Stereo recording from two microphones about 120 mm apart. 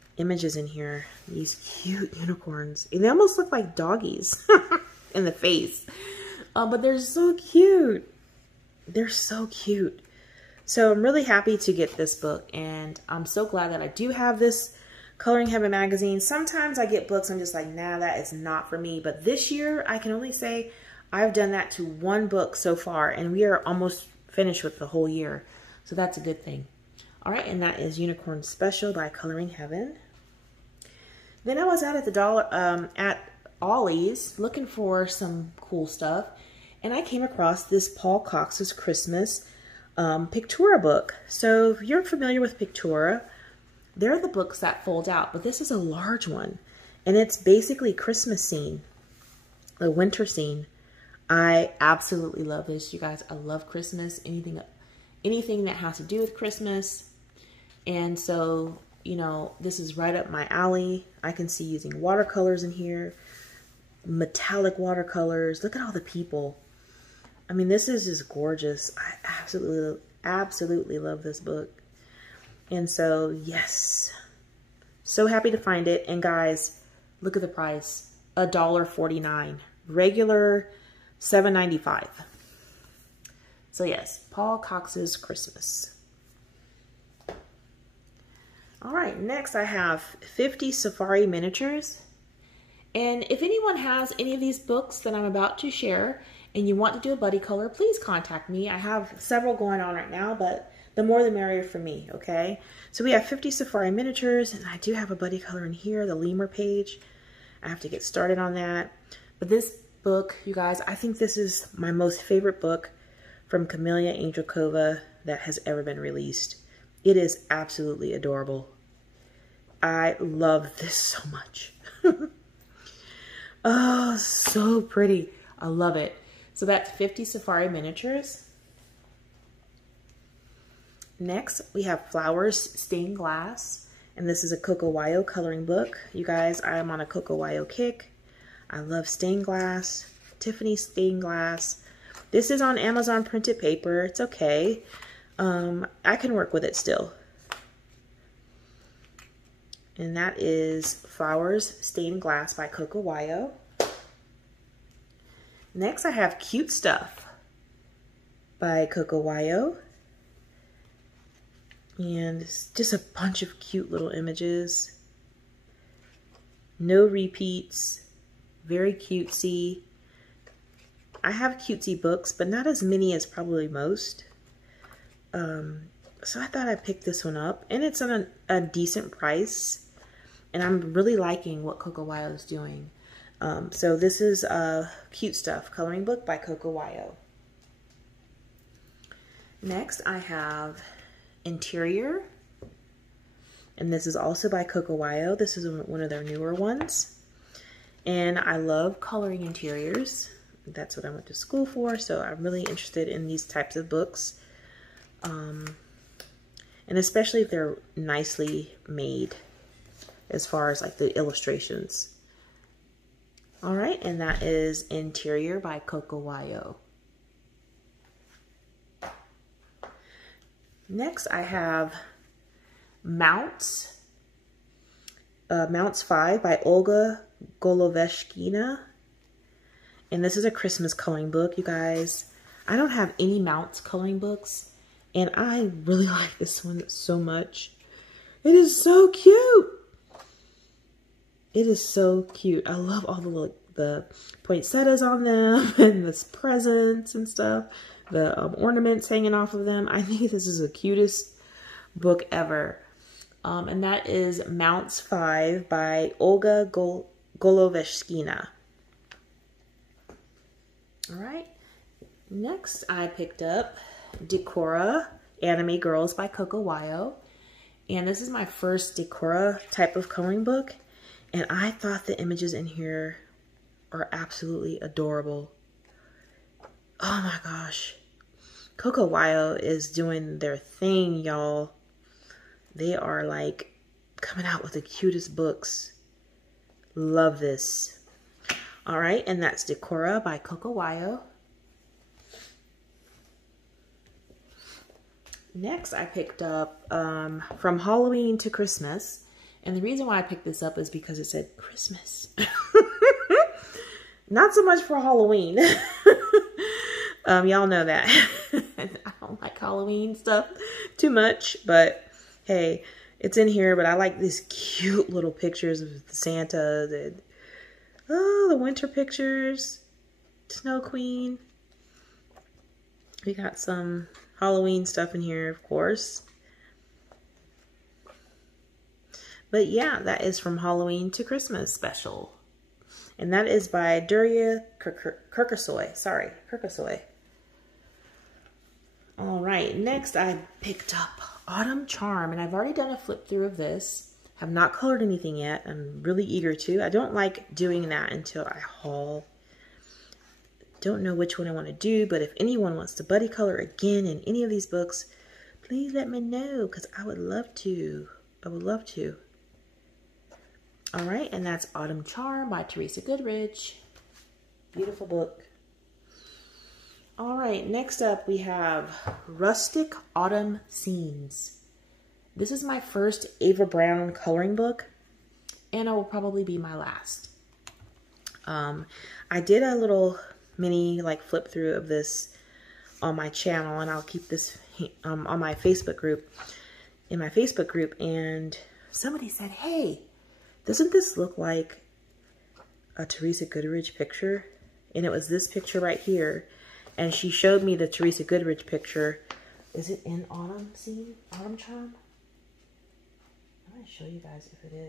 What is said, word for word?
images in here. These cute unicorns. They almost look like doggies in the face. Uh, but they're so cute. They're so cute. So I'm really happy to get this book, and I'm so glad that I do have this Coloring Heaven magazine. Sometimes I get books I'm just like, nah, that is not for me. But this year, I can only say I've done that to one book so far, and we are almost finished with the whole year. So that's a good thing. All right, and that is Unicorn Special by Coloring Heaven. Then I was out at the dollar um, at Ollie's looking for some cool stuff, and I came across this Paul Cox's Christmas um, Pictura book. So if you're familiar with Pictura, they're the books that fold out, but this is a large one, and it's basically Christmas scene, a winter scene. I absolutely love this, you guys. I love Christmas, anything, anything that has to do with Christmas. And so, you know, this is right up my alley. I can see using watercolors in here, metallic watercolors. Look at all the people. I mean, this is just gorgeous. I absolutely, absolutely love this book. And so, yes, so happy to find it. And guys, look at the price, a dollar forty-nine, regular seven ninety-five. So yes, Paul Cox's Christmas. All right, next I have fifty Safari Miniatures. And if anyone has any of these books that I'm about to share and you want to do a buddy color, please contact me. I have several going on right now, but the more the merrier for me, okay? So we have fifty Safari Miniatures, and I do have a buddy color in here, the Lemur page. I have to get started on that. But this book, you guys, I think this is my most favorite book from Camellia Angelkova that has ever been released. It is absolutely adorable. I love this so much. Oh, so pretty. I love it. So that's fifty Safari Miniatures. Next, we have Flowers Stained Glass. And this is a Coco Wyo coloring book. You guys, I am on a Coco Wyo kick. I love stained glass, Tiffany stained glass. This is on Amazon printed paper. It's okay. Um, I can work with it still. And that is Flowers Stained Glass by Coco Wyo. Next, I have Cute Stuff by Coco Wyo. And it's just a bunch of cute little images. No repeats. Very cutesy. I have cutesy books, but not as many as probably most. Um, so I thought I'd pick this one up. And it's on a, a decent price. And I'm really liking what Coco Wyo is doing. Um, so this is a Cute Stuff coloring book by Coco Wyo. Next, I have Interior. And this is also by Coco Wyo. This is one of their newer ones. And I love coloring interiors. That's what I went to school for. So I'm really interested in these types of books. Um, and especially if they're nicely made as far as like the illustrations. All right, and that is Interior by Coco Wyo. Next, I have Mounts, uh, Mounts five by Olga Goloveshkina. And this is a Christmas coloring book, you guys. I don't have any Mounts coloring books, and I really like this one so much. It is so cute. It is so cute. I love all the little, the poinsettias on them and the presents and stuff. The um, ornaments hanging off of them. I think this is the cutest book ever. Um, and that is Mounts five by Olga Gol Goloveshkina. All right. Next, I picked up Decora Anime Girls by Coco Wyo. And this is my first Decora type of coloring book. And I thought the images in here are absolutely adorable. Oh my gosh. Coco Wyo is doing their thing, y'all. They are like coming out with the cutest books. Love this. All right, and that's Decora by Coco Wyo. Next, I picked up um, From Halloween to Christmas. And the reason why I picked this up is because it said Christmas. Not so much for Halloween. um, Y'all know that. I don't like Halloween stuff too much, but hey, it's in here. But I like these cute little pictures of the Santa, and oh, the winter pictures, Snow Queen. We got some Halloween stuff in here, of course. But yeah, that is From Halloween to Christmas special. And that is by Duria Kirkasoy. Sorry, Kirkasoy. All right, next I picked up Autumn Charm. And I've already done a flip through of this. Have not colored anything yet. I'm really eager to. I don't like doing that until I haul. Don't know which one I want to do. But if anyone wants to buddy color again in any of these books, please let me know. Because I would love to. I would love to. All right, and that's Autumn Charm by Teresa Goodrich. Beautiful book. All right, next up we have Rustic Autumn Scenes. This is my first Ava Brown coloring book, and it will probably be my last. Um, I did a little mini like flip through of this on my channel, and I'll keep this um, on my Facebook group, in my Facebook group, and somebody said, hey, doesn't this look like a Teresa Goodrich picture? And it was this picture right here. And she showed me the Teresa Goodrich picture. Is it in Autumn Scene? Autumn Charm? I'm going to show you guys if it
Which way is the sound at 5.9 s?
10° left (ahead or behind).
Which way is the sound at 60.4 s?
25° left (ahead or behind).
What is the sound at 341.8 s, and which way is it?
Speech, 5° left (ahead or behind).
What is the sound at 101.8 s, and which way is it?
Speech, 25° right (ahead or behind).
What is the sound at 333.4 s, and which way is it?
Speech, centre (ahead or behind).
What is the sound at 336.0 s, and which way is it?
Speech, centre (ahead or behind).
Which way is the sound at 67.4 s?
15° left (ahead or behind).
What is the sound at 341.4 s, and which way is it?
Speech, 15° right (ahead or behind).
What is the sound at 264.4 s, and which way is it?
Speech, 15° right (ahead or behind).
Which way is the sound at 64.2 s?
15° left (ahead or behind).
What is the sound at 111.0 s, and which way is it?
Speech, 20° left (ahead or behind).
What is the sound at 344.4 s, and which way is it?
Speech, 30° left (ahead or behind).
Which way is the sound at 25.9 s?
40° left (ahead or behind).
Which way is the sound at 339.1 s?
90° right.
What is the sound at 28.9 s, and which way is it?
Speech, 15° left (ahead or behind).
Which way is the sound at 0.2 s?
Centre (ahead or behind).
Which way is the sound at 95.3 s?
50° left (ahead or behind).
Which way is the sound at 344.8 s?
15° left (ahead or behind).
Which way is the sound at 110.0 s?
30° left (ahead or behind).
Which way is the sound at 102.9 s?
Centre (ahead or behind).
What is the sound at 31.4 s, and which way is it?
Speech, 30° right (ahead or behind).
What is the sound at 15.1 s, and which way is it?
A woman's voice, 5° left (ahead or behind).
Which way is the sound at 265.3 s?
5° left (ahead or behind).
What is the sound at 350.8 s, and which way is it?
Speech, 5° left (ahead or behind).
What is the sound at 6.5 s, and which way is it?
Speech, 35° left (ahead or behind).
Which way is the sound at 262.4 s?
45° right (ahead or behind).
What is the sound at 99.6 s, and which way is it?
Speech, 30° right (ahead or behind).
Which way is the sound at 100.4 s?
40° right (ahead or behind).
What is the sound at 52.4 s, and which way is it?
Speech, 35° left (ahead or behind).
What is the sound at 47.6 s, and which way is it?
Speech, 20° left (ahead or behind).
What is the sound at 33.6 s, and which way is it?
Speech, 20° left (ahead or behind).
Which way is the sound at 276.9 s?
5° left (ahead or behind).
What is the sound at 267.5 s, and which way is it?
Speech, 50° left (ahead or behind).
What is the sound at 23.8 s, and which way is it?
Speech, 15° left (ahead or behind).